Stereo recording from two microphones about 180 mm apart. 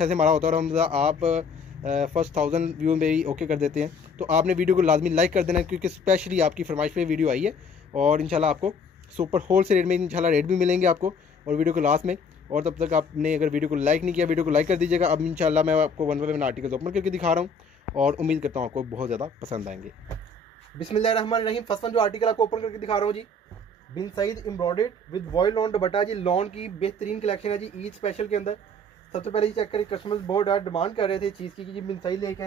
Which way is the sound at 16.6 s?
45° right (ahead or behind).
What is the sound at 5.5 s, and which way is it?
Speech, 5° right (ahead or behind).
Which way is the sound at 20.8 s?
25° left (ahead or behind).